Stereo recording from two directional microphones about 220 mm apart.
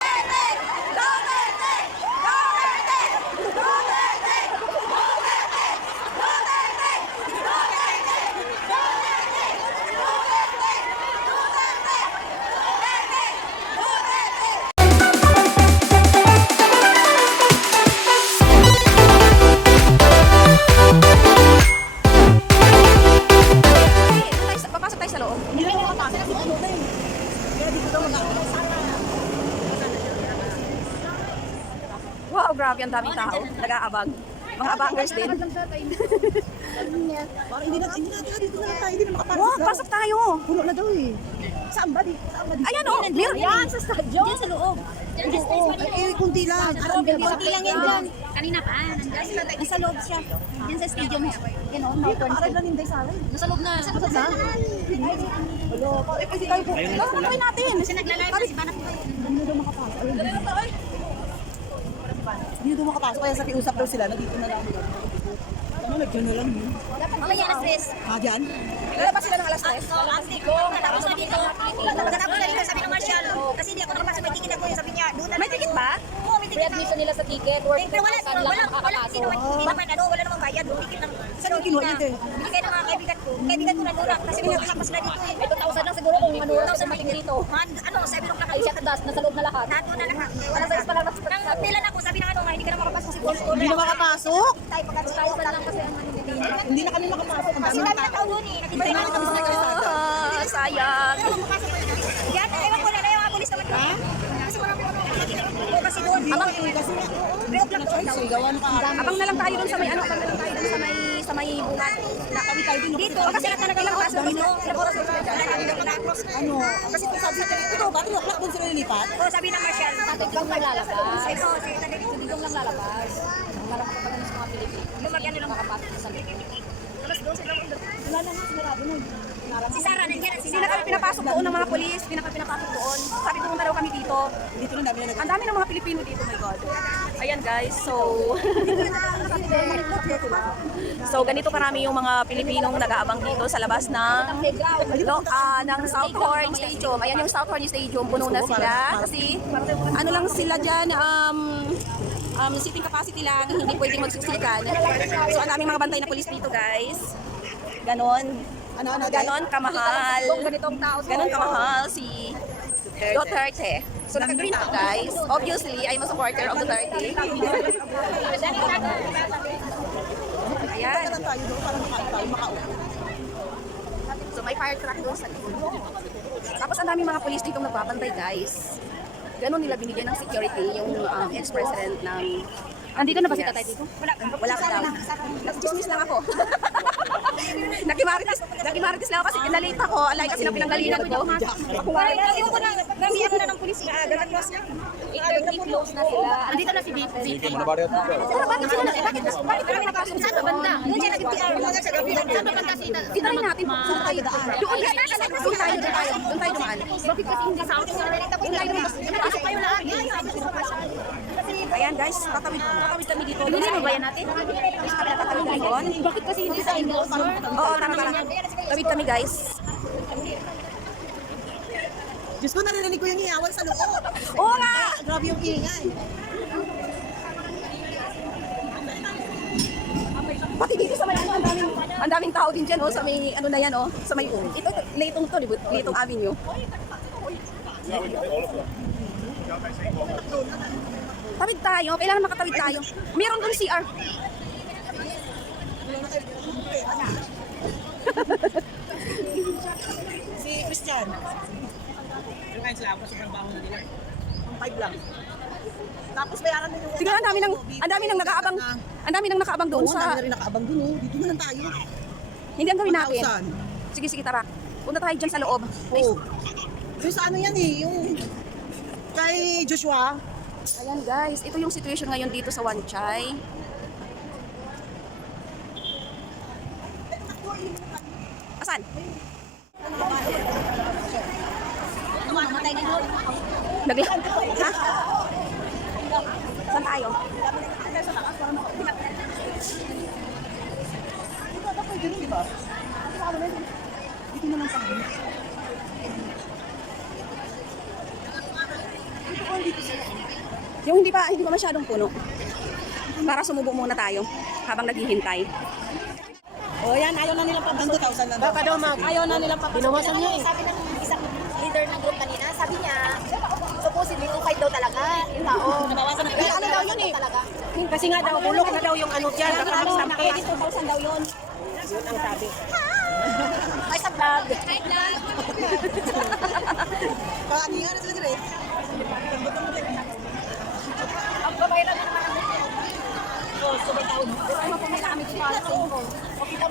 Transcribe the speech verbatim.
Wow, grabe, ang daming tao. Nag-aabag. Mga abangers din. Wow, pasok tayo. Puno na daw eh. Saan ba di? Ayan o, meron yan sa stadion. Diyan sa loob. Eh, kunti lang. Kunti lang yan dyan. Kanina pa, nandiyan. Nasa loob siya. Diyan sa stadium. Yan o, parang lang hindi sa akin. Nasa loob na. Nasa loob na. Kasi tayo po. Lalo natin. Kasi naglalay na si Banat ko. Hindi daw makapasok. Dali na tayo. Hindi daw makapasok. Kaya sa kiusap daw sila. Nandito na lang. Ano, nagdyan na lang yun. Mamaya alas tres. Ah, dyan? Lalabas sila ng alas tres? Oo, ante ko. Natapos na dito. Natapos na dito, sabi ng Marshall. Kasi hindi ako nakapasok. May ticket ako yun. Sabi niya, doon na. May ticket ba? Oo, may ticket. Pre-admission nila sa ticket. Worth two thousand lang makakapasok. Hindi naman, ano, wala namang bayad. Ticket lang. Saan yung kinuha niya? Binigay ng mga kaibigan ko. Kaibigan ko na doon. Kasi may nakasama sila dito eh. two thousand lang siguro kung ano sa mating dito. Ano, sabi nung nakaisya. Nasa loob na lahat. Nato na lahat. Wala sa ispa lang. Nang pilan ako, sabi na ano, hindi ka na makapasok siguro. Hindi na makapasok? Tayo pagkatsayo ka lang kasi ang maninitin. Hindi na kami makapasok. Kasi dami na tao doon eh. Nakita na kami sa kalsada. Sayang. Yan, ewan ko na na yung mga polis naman. Ha? Kasi wala ko ano. Kasi doon. Abang, kasi abang na lang tayo doon sa may ano. Abang na lang tayo doon sa may sa may bunga. Nakawit tayo doon. Dito. Kasi talaga lang pasok dito. Ano? Kasi kung sabi sa ito, bakit yung clock doon sila nilipat? Oo, sabi ng Marshall. Tatay doon lang lalabas. Ito, tatay doon lang lalabas. Marang kapaganis ng mga Pilipino. Yung mag-ano lang makapasok sa Pilipino. Tapos doon sila doon. Wala lang nga sinarado nun. Si Sarah, nandiyan. Hindi na kami pinapasok doon ng mga polis. Hindi na kami pinapasok doon. Sabi doon na daw kami dito. Dito lang dami na nag- Ang dami ng mga Pilipino dito, my God. Ayan guys, so... so ganito karami yung mga Pilipinong nag-aabang dito sa labas ng, no, uh, ng Southhorn Stadium. Ayan yung Southhorn Stadium, puno na sila. Kasi ano lang sila dyan, um... Um, seating capacity lang, hindi pwedeng magsiksikan. So, ang daming mga bantay na pulis dito, guys. Ganon. Ano, ano, ganon kamahal. Ganon kamahal si Duterte. So, naka-green ako, guys. Obviously, I'm a supporter of Duterte. Ayan. So, may fire truck doon sa likod. Tapos, ang daming mga pulis dito nagbabantay, guys. Ganon nila binigyan ng security yung um, ex-president ng... Andito na ba si tatay dito? Wala, wala ka lang. Nag-chismis lang ako. Nakimarites, nakimarites lang ako kasi pinalita ko. Alay kasi na pinanggalingan ko. Ako nga. Ayaw ko na, namiyan na ng pulis na agad. eight thirty close na sila. Andito na si V P. Bakit sila na? Bakit kami napasok? Saan ba banda? Nandiyan naging P R. Saan ba banda sila? Sinayin natin. Saan tayo daan? Doon tayo daan. Doon tayo dumaan. Bakit kasi hindi sa akin? Doon tayo dumaan. Pasok kayo lahat. Ayan guys, tatawid, tatawid kami dito. Hindi mo ba yan natin? Guys, kami natatawid doon. Bakit kasi hindi sa inyo? Oo, tama tama. Tawid kami guys. Diyos ko, narinig ko yung iyawan sa loob. Oo nga! Grabe yung ingay. Pati dito sa may ano, ang daming, ang daming tao din dyan, oh, sa may ano na yan, oh, sa may um. Ito, Laytong to, Laytong Avenue. Tawid tayo, kailangan makatawid tayo. Meron doon C R. Si Christian. Yung kain sila, sobrang baho na nila. Ang five lang. Tapos bayaran din yung... Tignan, ang dami nang, ang dami nang nakaabang, ang dami nang nakaabang doon sa... Oo, ang dami na rin nakaabang doon, oh. Dito na lang tayo. Hindi ang gawin natin. Sige, sige, tara. Punta tayo dyan sa loob. Oo. Yung sa ano yan eh, yung... Kay Joshua. Ayan guys, ito yung situation ngayon dito sa Wan Chai. Asan? Mamatay na doon. Nagli? Ha? Saan tayo? Dito naman tayo. Yung hindi pa, hindi pa masyadong puno. Para sumubo muna tayo habang naghihintay. O yan, ayaw na nilang pabando. two thousand lang. Baka daw mag. Ayaw na nilang pabando. Binawasan niya eh. Sabi ng isang leader ng group kanina, sabi niya, supposedly two five daw talaga. Yung tao. Nabawasan na. Eh, ano daw yun eh. Kasi nga daw, bulok na daw yung ano dyan. Baka mag-stampede. two thousand daw yun. Yun ang sabi. Ay, sa vlog. Hi, vlog. Paano nga na sila dire? Ang babayran na naman ang gusto. So, sobrang taon. Pero ano pa may kami sa policy ko.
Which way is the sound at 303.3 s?
15° left (ahead or behind).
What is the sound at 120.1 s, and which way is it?
Speech, 15° right (ahead or behind).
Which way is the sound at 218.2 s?
40° right (ahead or behind).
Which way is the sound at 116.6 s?
45° left (ahead or behind).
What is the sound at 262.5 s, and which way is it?
Speech, 5° right (ahead or behind).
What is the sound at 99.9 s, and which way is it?
Music, centre (ahead or behind).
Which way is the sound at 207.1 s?
55° right (ahead or behind).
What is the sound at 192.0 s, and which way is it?
Speech, 40° right (ahead or behind).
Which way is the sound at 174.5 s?
5° left (ahead or behind).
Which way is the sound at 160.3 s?
15° right (ahead or behind).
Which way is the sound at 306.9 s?
35° left (ahead or behind).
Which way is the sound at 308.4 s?
15° right (ahead or behind).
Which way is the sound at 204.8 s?
45° right (ahead or behind).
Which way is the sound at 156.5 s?
40° right (ahead or behind).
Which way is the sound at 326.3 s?
5° left (ahead or behind).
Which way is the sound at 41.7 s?
50° right (ahead or behind).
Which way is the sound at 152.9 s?
25° right (ahead or behind).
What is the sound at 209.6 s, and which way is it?
Speech, 55° right (ahead or behind).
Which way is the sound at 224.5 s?
10° left (ahead or behind).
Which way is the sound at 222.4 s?
55° right (ahead or behind).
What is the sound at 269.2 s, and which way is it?
Vehicle, 55° right (ahead or behind).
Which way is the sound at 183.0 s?
10° left (ahead or behind).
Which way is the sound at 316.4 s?
15° left (ahead or behind).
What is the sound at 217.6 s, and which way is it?
Speech, 10° right (ahead or behind).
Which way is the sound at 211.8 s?
10° right (ahead or behind).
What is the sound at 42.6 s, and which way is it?
Speech, 5° left (ahead or behind).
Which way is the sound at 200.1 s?
50° right (ahead or behind).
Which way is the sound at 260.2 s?
45° right (ahead or behind).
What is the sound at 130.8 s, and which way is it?
Speech, 5° right (ahead or behind).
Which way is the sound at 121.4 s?
40° right (ahead or behind).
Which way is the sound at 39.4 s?
10° left (ahead or behind).